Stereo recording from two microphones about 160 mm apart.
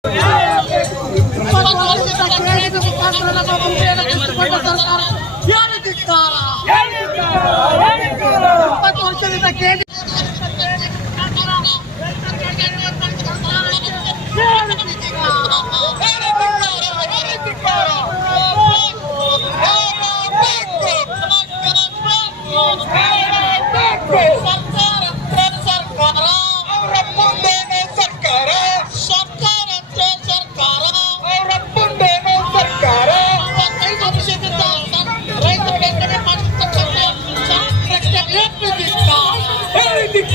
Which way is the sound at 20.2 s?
30° left (ahead or behind).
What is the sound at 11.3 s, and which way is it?
Vehicle, 25° left (ahead or behind).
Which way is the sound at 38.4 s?
35° left (ahead or behind).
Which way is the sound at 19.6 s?
30° left (ahead or behind).